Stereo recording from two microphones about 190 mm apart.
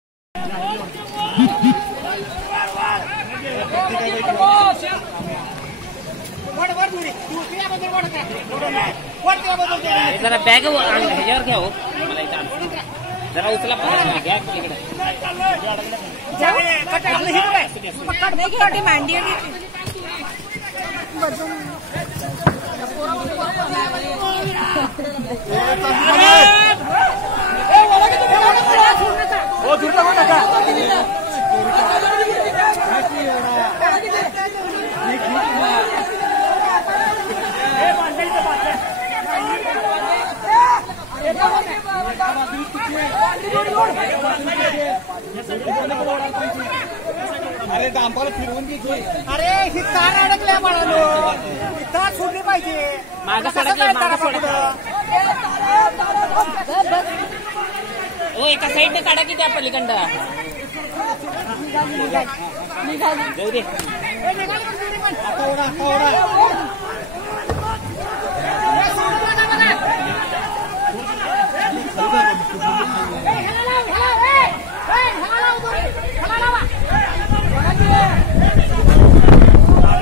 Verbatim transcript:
जरा बॅग ह्याच्यावर घ्या हो मला इथं जरा उचला घ्या इकडे मांडी अरे दांपाला फिरवून घ्यायची अरे ही कार अडकल्या म्हणालो कार सोडली पाहिजे मागं हो एका साईडने काढा की त्या पलीकडं जाऊ दे आता ओढा आता ओढा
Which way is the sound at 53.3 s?
5° right (ahead or behind).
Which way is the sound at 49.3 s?
Centre (ahead or behind).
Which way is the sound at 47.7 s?
35° left (ahead or behind).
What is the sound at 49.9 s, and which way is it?
Speech, 20° left (ahead or behind).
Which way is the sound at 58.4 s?
35° left (ahead or behind).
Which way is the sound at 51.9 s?
15° left (ahead or behind).